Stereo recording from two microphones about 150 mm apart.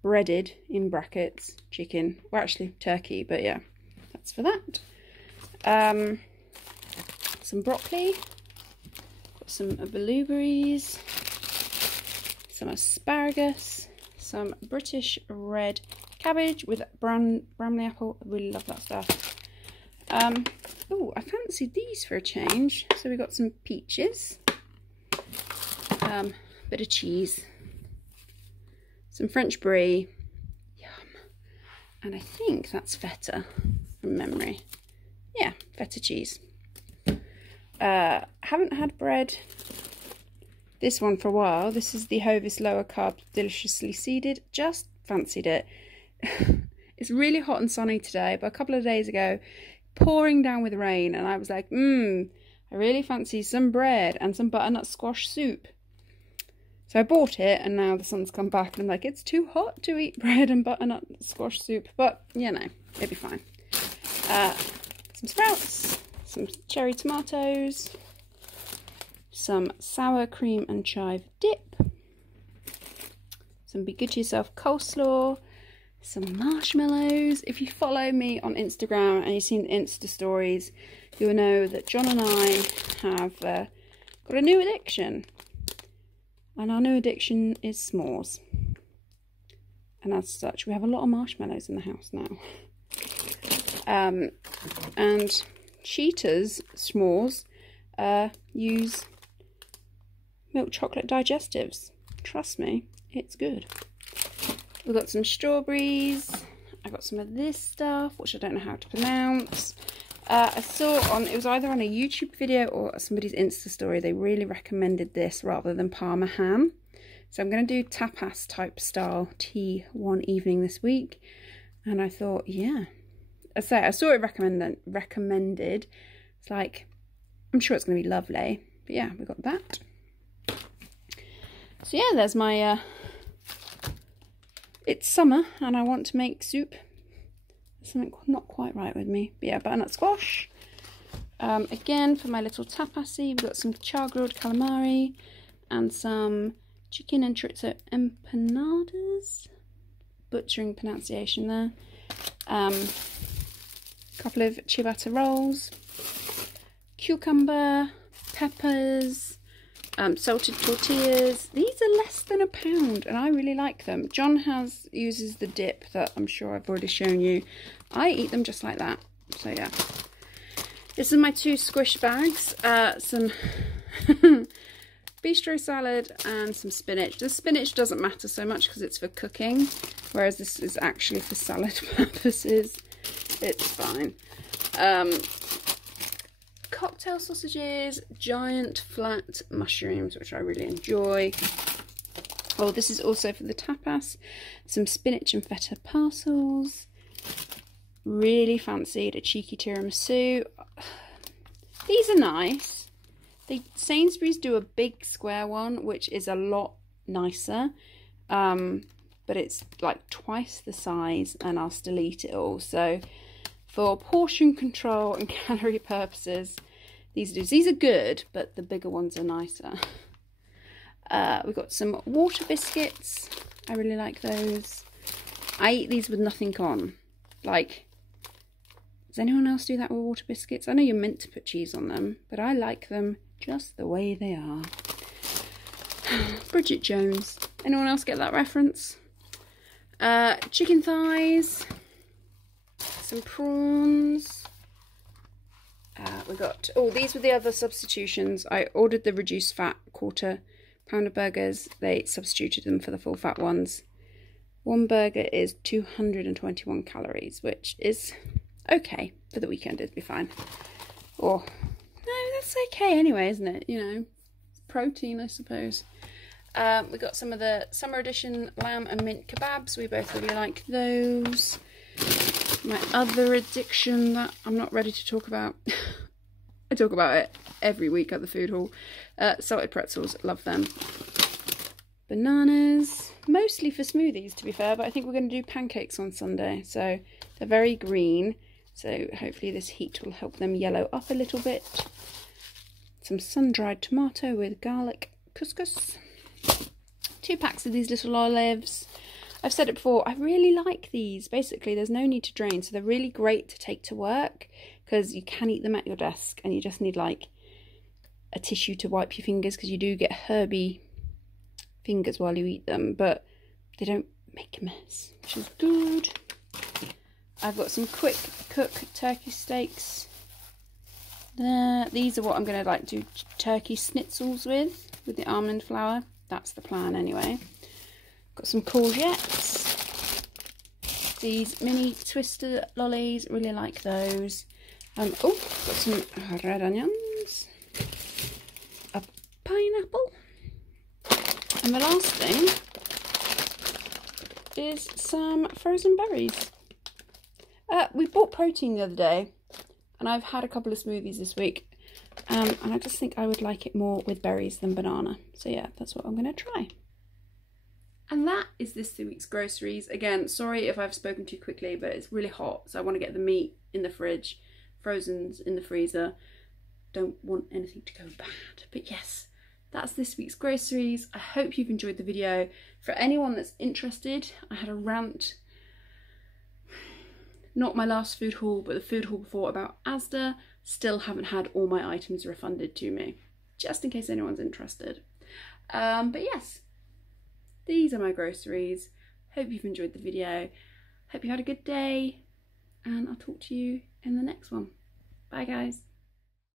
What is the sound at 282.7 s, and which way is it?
Speech, 15° right (ahead or behind).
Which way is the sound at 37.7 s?
10° right (ahead or behind).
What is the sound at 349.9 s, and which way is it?
Speech, 10° right (ahead or behind).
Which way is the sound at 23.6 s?
10° right (ahead or behind).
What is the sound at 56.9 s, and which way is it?
Speech, centre (ahead or behind).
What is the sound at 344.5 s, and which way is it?
Speech, 5° left (ahead or behind).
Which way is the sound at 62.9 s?
10° right (ahead or behind).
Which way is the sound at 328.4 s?
5° left (ahead or behind).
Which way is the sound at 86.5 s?
5° left (ahead or behind).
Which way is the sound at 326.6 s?
15° left (ahead or behind).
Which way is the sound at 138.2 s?
20° right (ahead or behind).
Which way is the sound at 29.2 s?
Centre (ahead or behind).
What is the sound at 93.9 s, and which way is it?
Speech, 10° right (ahead or behind).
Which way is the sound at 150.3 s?
Centre (ahead or behind).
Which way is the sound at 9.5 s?
Centre (ahead or behind).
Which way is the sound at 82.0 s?
20° left (ahead or behind).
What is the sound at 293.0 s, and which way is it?
Speech, centre (ahead or behind).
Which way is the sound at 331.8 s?
15° left (ahead or behind).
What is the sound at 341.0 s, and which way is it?
Crushing, 5° right (ahead or behind).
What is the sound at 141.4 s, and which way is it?
Speech, centre (ahead or behind).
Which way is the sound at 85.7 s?
15° right (ahead or behind).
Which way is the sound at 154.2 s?
15° left (ahead or behind).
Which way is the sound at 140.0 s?
20° right (ahead or behind).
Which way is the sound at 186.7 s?
10° left (ahead or behind).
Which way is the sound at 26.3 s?
5° left (ahead or behind).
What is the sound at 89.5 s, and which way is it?
Speech, 5° left (ahead or behind).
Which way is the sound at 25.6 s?
15° right (ahead or behind).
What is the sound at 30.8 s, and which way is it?
Whispering, centre (ahead or behind).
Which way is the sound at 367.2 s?
5° left (ahead or behind).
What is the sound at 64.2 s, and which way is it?
Crumpling, 5° left (ahead or behind).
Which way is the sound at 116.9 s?
5° left (ahead or behind).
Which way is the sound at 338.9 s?
10° left (ahead or behind).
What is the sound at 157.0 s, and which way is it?
Speech, 5° left (ahead or behind).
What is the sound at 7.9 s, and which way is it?
Speech, 5° right (ahead or behind).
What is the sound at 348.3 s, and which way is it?
Speech, 10° right (ahead or behind).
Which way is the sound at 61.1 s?
10° right (ahead or behind).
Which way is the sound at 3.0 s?
5° right (ahead or behind).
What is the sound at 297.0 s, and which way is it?
Speech, 5° left (ahead or behind).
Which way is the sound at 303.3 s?
Centre (ahead or behind).